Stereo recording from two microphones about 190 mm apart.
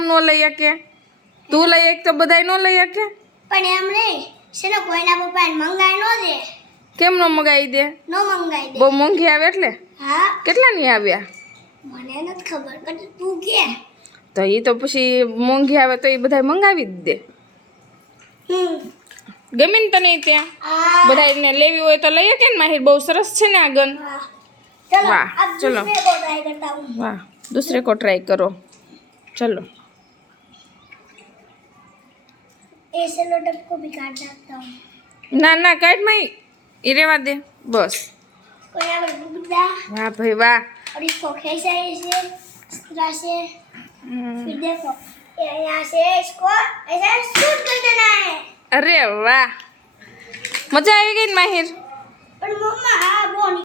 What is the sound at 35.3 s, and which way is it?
Speech, 15° right (ahead or behind).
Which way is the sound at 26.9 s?
Centre (ahead or behind).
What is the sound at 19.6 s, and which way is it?
A woman's voice, 30° right (ahead or behind).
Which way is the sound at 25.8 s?
25° right (ahead or behind).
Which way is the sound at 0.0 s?
15° right (ahead or behind).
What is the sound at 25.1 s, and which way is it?
Speech, 5° right (ahead or behind).